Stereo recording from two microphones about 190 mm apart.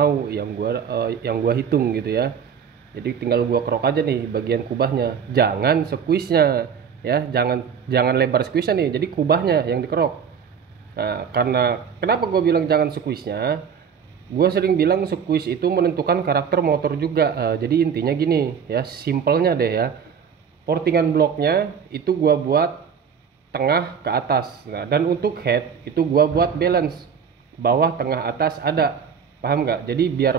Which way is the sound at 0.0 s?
55° right (ahead or behind).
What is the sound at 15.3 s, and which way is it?
Speech, 55° right (ahead or behind).